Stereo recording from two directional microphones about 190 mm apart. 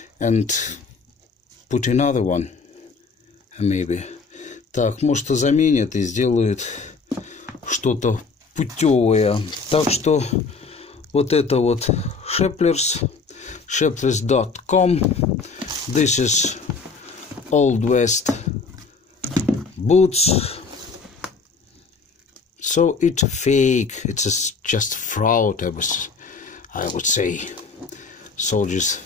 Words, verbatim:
and put another one maybe. Так, может, заменят и сделают что-то путевое. Так что вот это вот Sheplers, sheplers dot com. This is Old West boots. So it's fake. It's just fraud, I was, I would say. So just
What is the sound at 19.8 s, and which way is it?
Speech, 35° left (ahead or behind).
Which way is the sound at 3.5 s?
35° left (ahead or behind).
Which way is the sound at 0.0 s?
40° left (ahead or behind).